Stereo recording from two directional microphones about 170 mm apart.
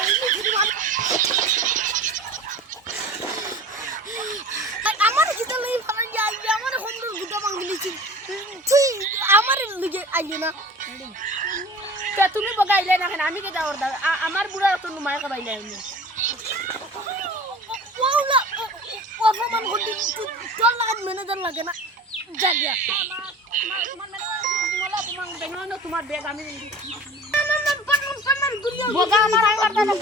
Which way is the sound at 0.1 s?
50° right (ahead or behind).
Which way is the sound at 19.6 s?
50° right (ahead or behind).